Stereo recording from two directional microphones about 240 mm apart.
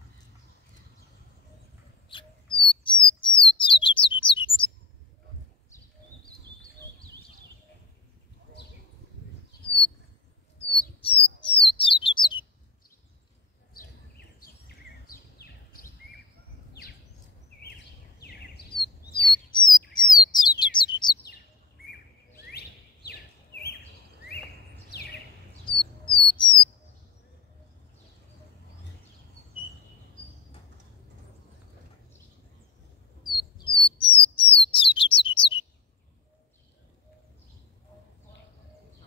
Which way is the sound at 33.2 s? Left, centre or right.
Centre.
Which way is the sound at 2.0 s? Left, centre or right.
Left.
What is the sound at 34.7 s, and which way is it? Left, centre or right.
Chirp, left.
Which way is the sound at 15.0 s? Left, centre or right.
Left.